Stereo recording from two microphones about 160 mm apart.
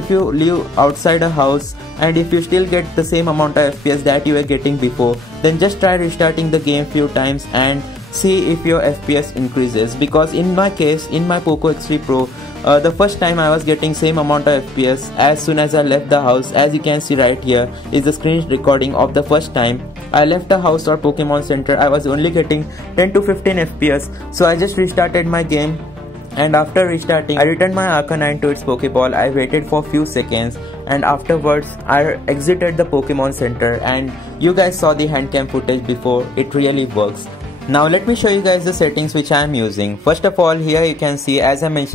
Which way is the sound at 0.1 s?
25° left (ahead or behind).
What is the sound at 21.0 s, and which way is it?
Speech, 30° left (ahead or behind).